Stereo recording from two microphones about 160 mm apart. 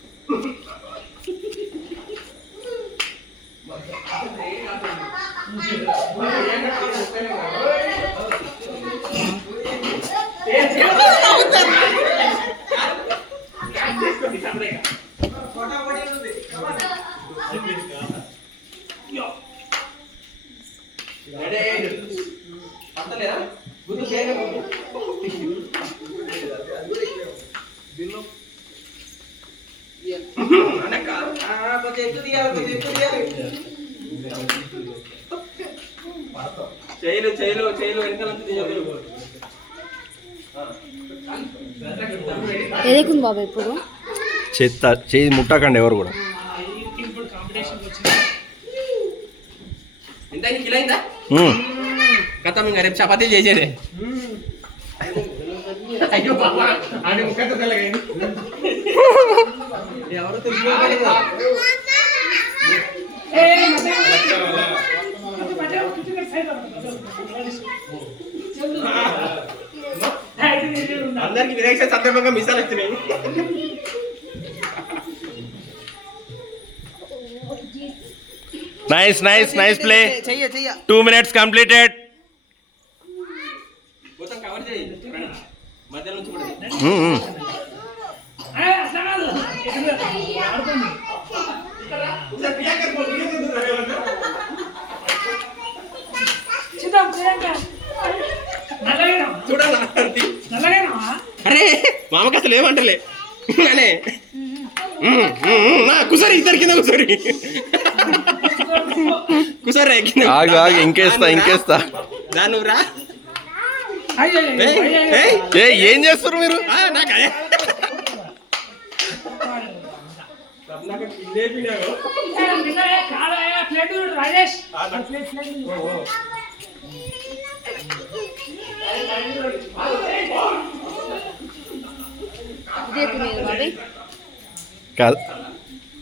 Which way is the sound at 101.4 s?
65° right (ahead or behind).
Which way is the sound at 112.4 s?
90° right.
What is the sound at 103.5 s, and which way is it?
Speech, 75° right (ahead or behind).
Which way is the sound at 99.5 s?
90° right.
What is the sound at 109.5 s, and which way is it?
Speech, 90° right.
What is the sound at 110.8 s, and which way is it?
Speech, centre (ahead or behind).